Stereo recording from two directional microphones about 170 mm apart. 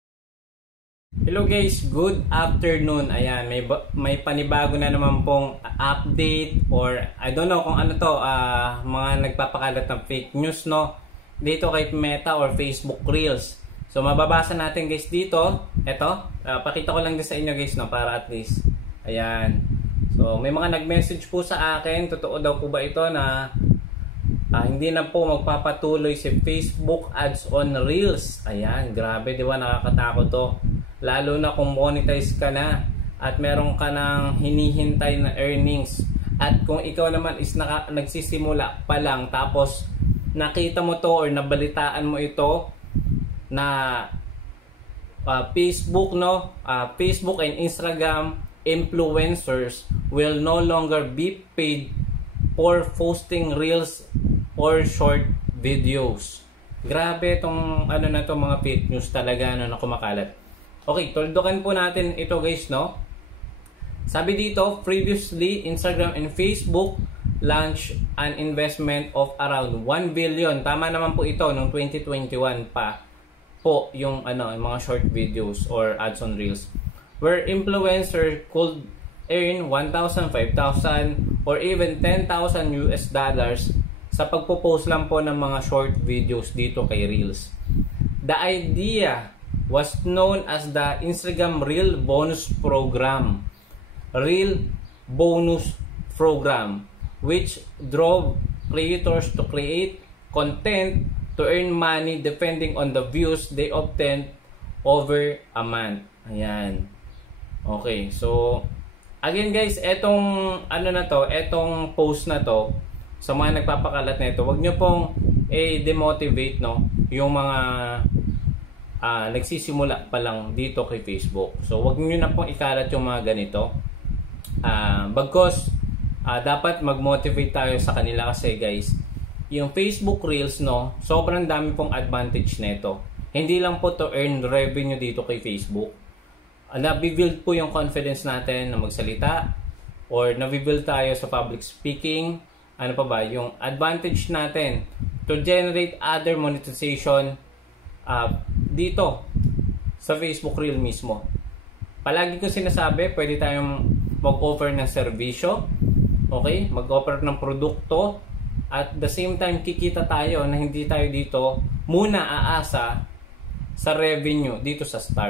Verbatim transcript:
Hello guys, good afternoon. Ayan, may may panibago na naman pong update or I don't know kung ano to, uh, mga nagpapakalat ng fake news no dito kay Meta or Facebook Reels. So mababasa natin guys dito. Ito, uh, pakita ko lang din sa inyo guys no para at least. Ayan. So may mga nag-message po sa akin, totoo daw po ba ito na uh, hindi na po magpapatuloy si Facebook ads on Reels. Ayan, grabe, di ba, nakakatakot to. Lalo na kung monetize ka na at meron ka ng hinihintay na earnings. At kung ikaw naman is naka, nagsisimula pa lang tapos nakita mo to or nabalitaan mo ito na uh, Facebook no, uh, Facebook and Instagram influencers will no longer be paid for posting reels or short videos. Grabe itong ano na to, mga fake news talaga ano, na kumakalat. Okay, tuldukan po natin ito guys no. Sabi dito, previously Instagram and Facebook launched an investment of around one billion. Tama naman po ito noong twenty twenty-one pa po yung ano, yung mga short videos or ads on Reels. Where influencers could earn one thousand, five thousand or even ten thousand U S dollars sa pagpo-post lang po ng mga short videos dito kay Reels. The idea was known as the Instagram Reel Bonus Program. Reel Bonus Program, which drove creators to create content to earn money depending on the views they obtained over a month. Ayan. Okay, so again guys, etong ano na to, etong post na to, sa mga nagpapakalat na ito, wag nyo pong i-demotivate no, yung mga Uh, nagsisimula pa lang dito kay Facebook. So wag niyo na pong ikalat yung mga ganito. Uh, bagkos uh, dapat mag-motivate tayo sa kanila kasi guys, yung Facebook Reels no, sobrang dami pong advantage nito. Hindi lang po to earn revenue dito kay Facebook. Uh, nabibuild po yung confidence natin na magsalita or nabibuild tayo sa public speaking. Ano pa ba? Yung advantage natin to generate other monetization uh, dito sa Facebook Reel mismo. Palagi ko sinasabi, pwede tayong mag-offer ng serbisyo, okay? Mag-offer ng produkto, at the same time kikita tayo na hindi tayo dito muna aasa sa revenue dito sa start.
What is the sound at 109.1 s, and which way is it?
A man's voice, 10° left (ahead or behind).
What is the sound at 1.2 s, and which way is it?
Speech, 10° left (ahead or behind).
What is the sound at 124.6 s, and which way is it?
Speech, 10° left (ahead or behind).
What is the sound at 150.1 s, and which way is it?
Speech, 10° left (ahead or behind).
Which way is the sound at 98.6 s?
10° left (ahead or behind).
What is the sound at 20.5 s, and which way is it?
Speech, 15° left (ahead or behind).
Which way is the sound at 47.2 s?
10° left (ahead or behind).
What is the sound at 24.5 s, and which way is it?
Speech, 15° left (ahead or behind).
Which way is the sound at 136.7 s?
10° left (ahead or behind).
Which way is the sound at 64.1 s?
10° left (ahead or behind).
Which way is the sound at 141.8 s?
10° left (ahead or behind).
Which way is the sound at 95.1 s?
10° left (ahead or behind).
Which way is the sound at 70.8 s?
15° left (ahead or behind).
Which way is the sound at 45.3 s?
10° left (ahead or behind).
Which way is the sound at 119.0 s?
10° left (ahead or behind).